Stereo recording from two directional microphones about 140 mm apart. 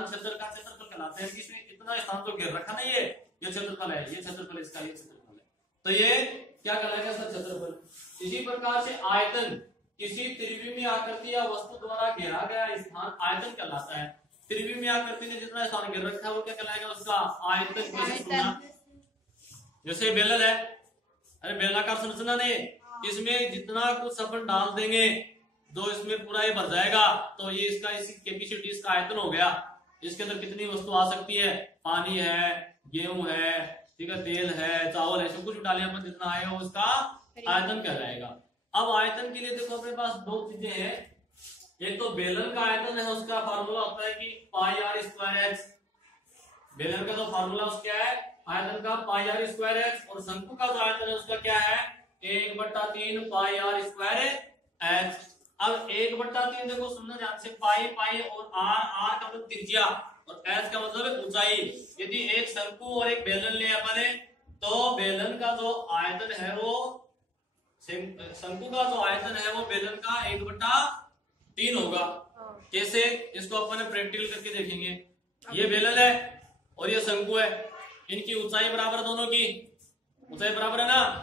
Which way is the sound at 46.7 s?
15° left (ahead or behind).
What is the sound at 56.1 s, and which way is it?
A man's voice, 5° left (ahead or behind).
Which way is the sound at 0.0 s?
15° left (ahead or behind).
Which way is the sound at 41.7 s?
15° left (ahead or behind).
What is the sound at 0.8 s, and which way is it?
A man's voice, 15° left (ahead or behind).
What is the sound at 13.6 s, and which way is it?
A man's voice, 15° left (ahead or behind).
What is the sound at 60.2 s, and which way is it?
A man's voice, centre (ahead or behind).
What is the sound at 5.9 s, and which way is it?
A man's voice, 25° left (ahead or behind).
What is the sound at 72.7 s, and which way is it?
A man's voice, 5° left (ahead or behind).